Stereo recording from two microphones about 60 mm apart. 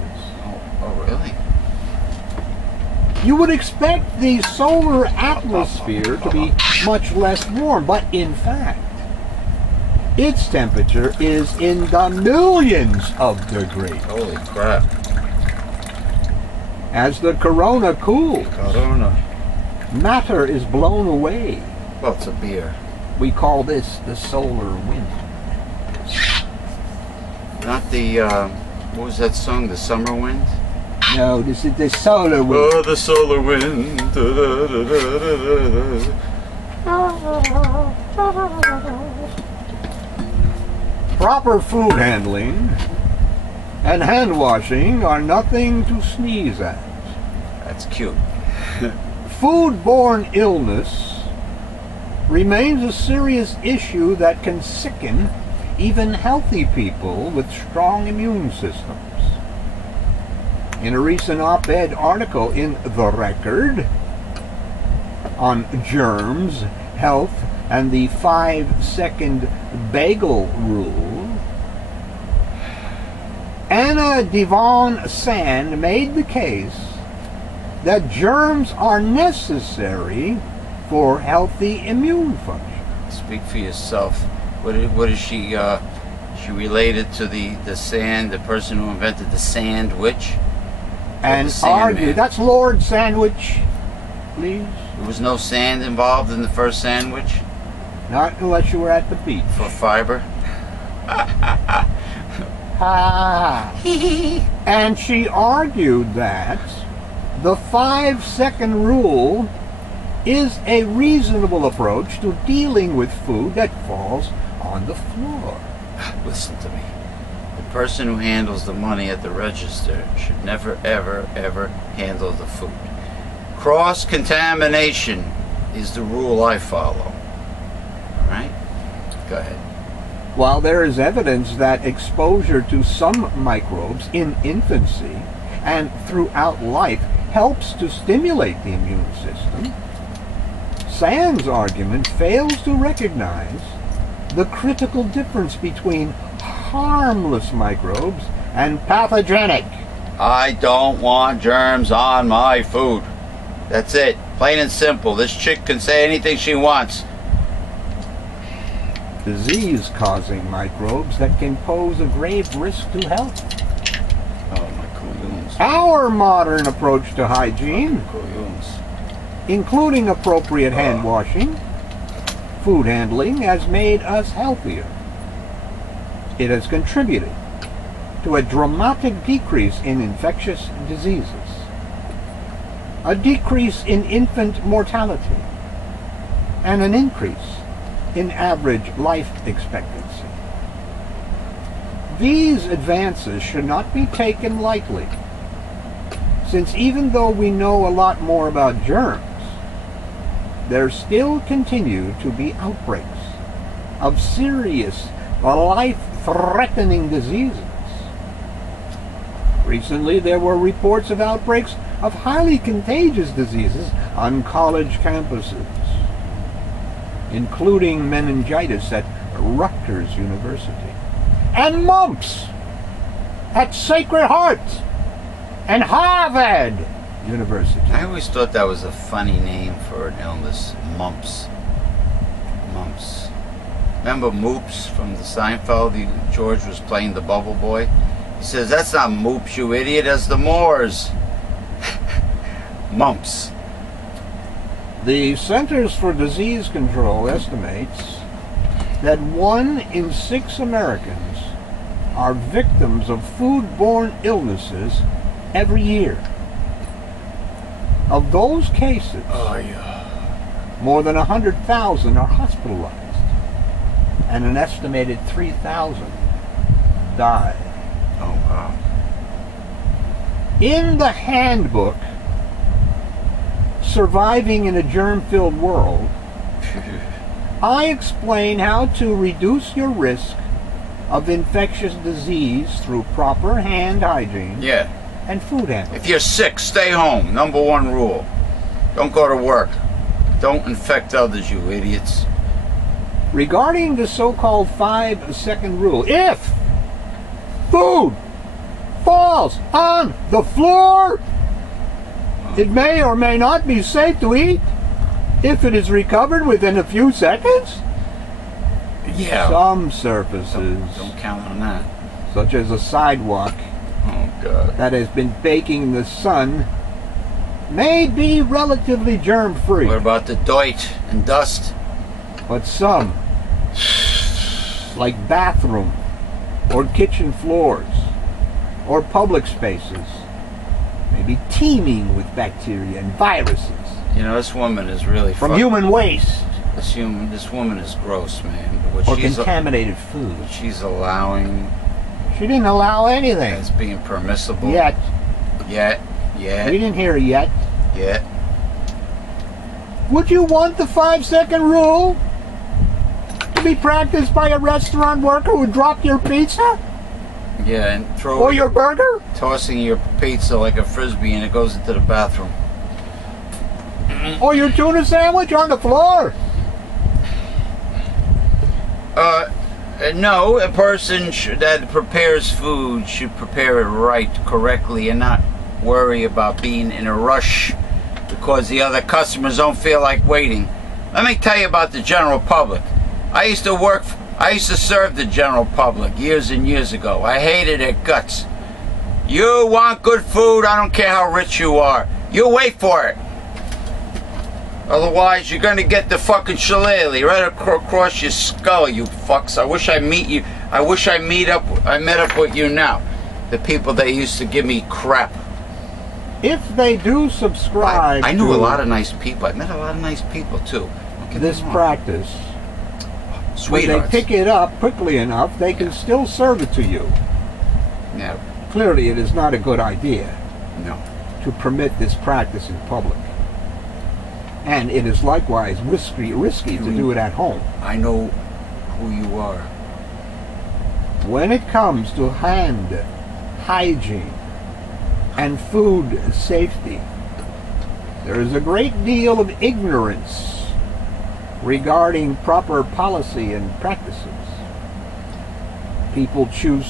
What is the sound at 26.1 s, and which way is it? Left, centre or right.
Filing, centre.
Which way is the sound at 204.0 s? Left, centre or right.
Right.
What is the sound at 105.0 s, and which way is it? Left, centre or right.
A woman's voice, right.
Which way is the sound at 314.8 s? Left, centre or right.
Right.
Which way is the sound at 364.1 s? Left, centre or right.
Centre.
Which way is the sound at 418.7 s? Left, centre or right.
Right.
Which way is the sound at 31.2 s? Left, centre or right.
Right.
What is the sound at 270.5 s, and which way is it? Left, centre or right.
Speech, centre.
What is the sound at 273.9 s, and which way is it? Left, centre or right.
Speech, right.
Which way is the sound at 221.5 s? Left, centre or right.
Centre.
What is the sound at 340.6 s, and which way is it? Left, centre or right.
Speech, centre.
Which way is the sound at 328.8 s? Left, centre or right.
Right.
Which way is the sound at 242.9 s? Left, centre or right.
Centre.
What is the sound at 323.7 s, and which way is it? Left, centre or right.
Snort, centre.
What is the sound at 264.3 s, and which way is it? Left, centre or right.
Speech, right.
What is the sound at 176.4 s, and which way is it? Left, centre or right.
Speech, right.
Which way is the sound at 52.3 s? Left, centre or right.
Right.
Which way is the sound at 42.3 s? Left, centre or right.
Centre.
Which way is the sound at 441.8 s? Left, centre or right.
Right.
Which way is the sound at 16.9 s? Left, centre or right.
Right.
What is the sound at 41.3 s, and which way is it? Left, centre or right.
Speech, right.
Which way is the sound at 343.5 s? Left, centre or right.
Centre.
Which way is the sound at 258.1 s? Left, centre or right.
Right.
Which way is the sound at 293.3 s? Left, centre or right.
Right.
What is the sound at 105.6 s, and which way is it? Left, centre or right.
Speech, right.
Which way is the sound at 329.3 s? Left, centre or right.
Right.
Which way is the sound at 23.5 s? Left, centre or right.
Right.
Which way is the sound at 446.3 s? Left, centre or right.
Right.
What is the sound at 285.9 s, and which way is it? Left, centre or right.
A man's voice, centre.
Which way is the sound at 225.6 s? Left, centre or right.
Right.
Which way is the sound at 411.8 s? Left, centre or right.
Right.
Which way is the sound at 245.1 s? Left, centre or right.
Right.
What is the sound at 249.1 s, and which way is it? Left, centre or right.
Speech, right.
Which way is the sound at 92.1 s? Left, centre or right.
Right.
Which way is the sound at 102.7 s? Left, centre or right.
Right.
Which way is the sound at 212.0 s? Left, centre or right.
Right.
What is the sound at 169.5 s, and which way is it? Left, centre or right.
Speech, right.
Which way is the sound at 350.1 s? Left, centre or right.
Right.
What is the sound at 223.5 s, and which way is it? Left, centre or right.
Speech, right.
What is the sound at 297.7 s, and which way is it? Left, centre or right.
Speech, right.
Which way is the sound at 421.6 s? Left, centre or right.
Right.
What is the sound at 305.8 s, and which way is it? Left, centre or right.
A man's voice, right.